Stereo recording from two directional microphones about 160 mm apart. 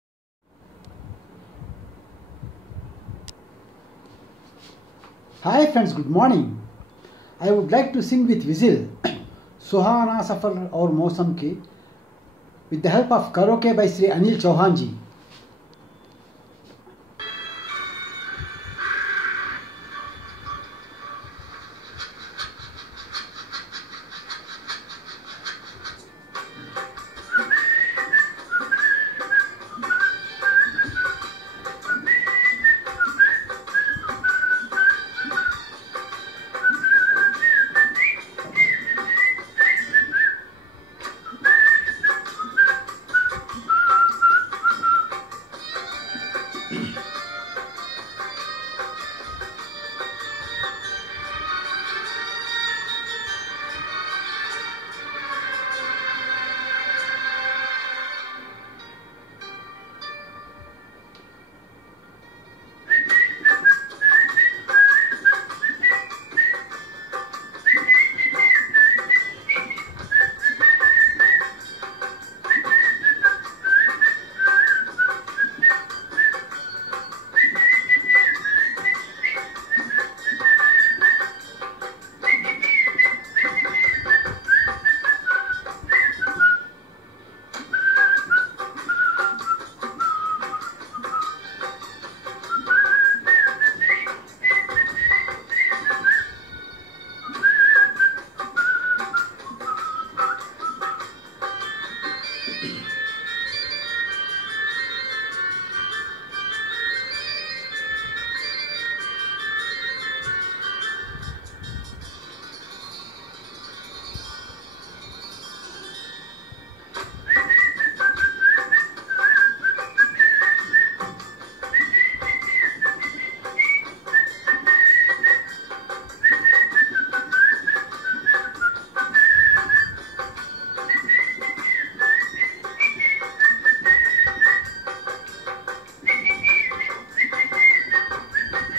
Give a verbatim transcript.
Hi friends, good morning. I would like to sing with whistle Suhana Safar or Mausam Ki with the help of karaoke by Sri Anil Chauhan ji.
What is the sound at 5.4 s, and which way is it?
Speech, 25° left (ahead or behind).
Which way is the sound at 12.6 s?
20° left (ahead or behind).